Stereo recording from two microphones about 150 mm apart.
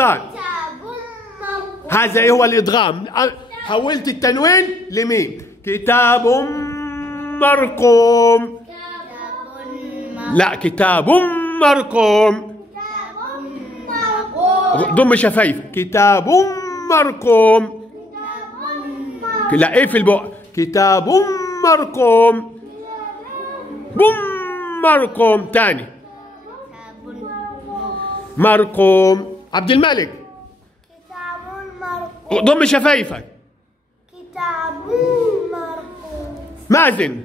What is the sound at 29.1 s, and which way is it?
Speech, 35° left (ahead or behind).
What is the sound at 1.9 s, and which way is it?
A man's voice, 15° left (ahead or behind).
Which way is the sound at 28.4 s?
10° left (ahead or behind).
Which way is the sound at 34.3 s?
5° right (ahead or behind).